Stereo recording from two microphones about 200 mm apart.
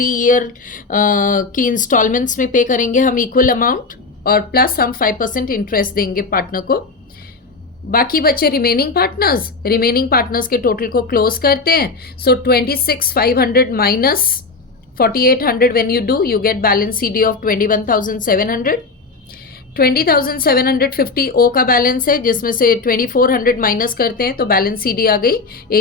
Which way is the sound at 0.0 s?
40° left (ahead or behind).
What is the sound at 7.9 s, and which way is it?
A woman's voice, 45° left (ahead or behind).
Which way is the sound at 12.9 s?
50° left (ahead or behind).